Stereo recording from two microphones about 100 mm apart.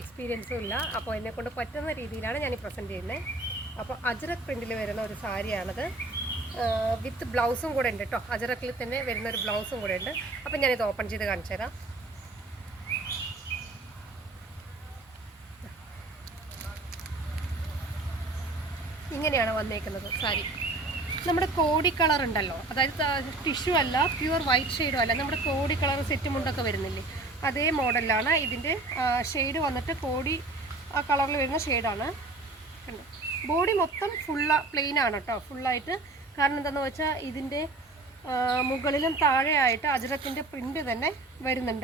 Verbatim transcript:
എക്സ്പീരിയൻസും ഇല്ല. അപ്പോൾ എന്നെക്കൊണ്ട് പറ്റുന്ന രീതിയിലാണ് ഞാൻ ഈ പ്രസൻറ്റ് ചെയ്യുന്നത്. അപ്പോൾ അജ്രക് പ്രിൻറ്റിൽ വരുന്ന ഒരു സാരിയാണത്. വിത്ത് ബ്ലൗസും കൂടെ ഉണ്ട് കേട്ടോ. അജ്രക്കിൽ തന്നെ വരുന്ന ഒരു ബ്ലൗസും കൂടെ ഉണ്ട്. അപ്പോൾ ഞാനിത് ഓപ്പൺ ചെയ്ത് കാണിച്ചു തരാം. ഇങ്ങനെയാണ് വന്നേക്കുന്നത് സാരി. നമ്മുടെ കോടി കളർ ഉണ്ടല്ലോ, അതായത് ടിഷ്യൂ അല്ല, പ്യുവർ വൈറ്റ് ഷെയ്ഡും അല്ല, നമ്മുടെ കോടി കളർ സെറ്റ് മുണ്ടൊക്കെ വരുന്നില്ലേ, അതേ മോഡലാണ്. ഇതിൻ്റെ ഷെയ്ഡ് വന്നിട്ട് കോടി ആ കളറിൽ വരുന്ന ഷെയ്ഡാണ്. കണ്ടോ, ബോഡി മൊത്തം ഫുള്ള പ്ലെയിൻ ആണ് കേട്ടോ, ഫുള്ളായിട്ട്. കാരണം എന്താണെന്ന് വെച്ചാൽ ഇതിൻ്റെ മുകളിലും താഴെയായിട്ട് അജ്രക്കിൻ്റെ പ്രിൻ്റ് തന്നെ വരുന്നുണ്ട്.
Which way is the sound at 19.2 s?
25° left (ahead or behind).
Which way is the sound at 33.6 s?
25° left (ahead or behind).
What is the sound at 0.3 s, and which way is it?
Speech, 20° left (ahead or behind).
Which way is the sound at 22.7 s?
55° left (ahead or behind).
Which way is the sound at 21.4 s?
45° left (ahead or behind).